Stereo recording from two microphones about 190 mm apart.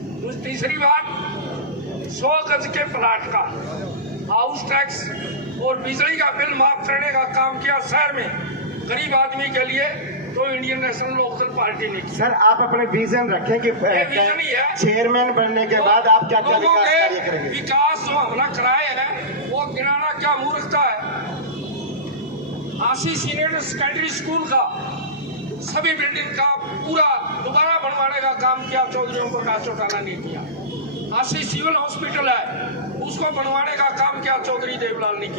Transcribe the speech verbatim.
तीसरी बात, सौ गज के प्लाट का हाउस टैक्स और बिजली का बिल माफ करने का काम किया शहर में गरीब आदमी के लिए, तो इंडियन नेशनल लोकदल पार्टी ने। सर आप अपने विजन रखें कि चेयरमैन बनने के बाद आप क्या क्या विकास कार्य करेंगे? विकास जो हमने कराए हैं वो गिनाना क्या मूर्खता है। आशी सीनियर सेकेंडरी स्कूल का सभी बिल्डिंग का पूरा दोबारा बनवाने का काम किया चौधरी ओम प्रकाश चौटाला ने किया। आशी सिविल हॉस्पिटल है उसको बनवाने का काम किया चौधरी देवलाल ने किया।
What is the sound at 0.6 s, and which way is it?
A man's voice, 50° right (ahead or behind).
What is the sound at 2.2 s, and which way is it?
A man's voice, 50° right (ahead or behind).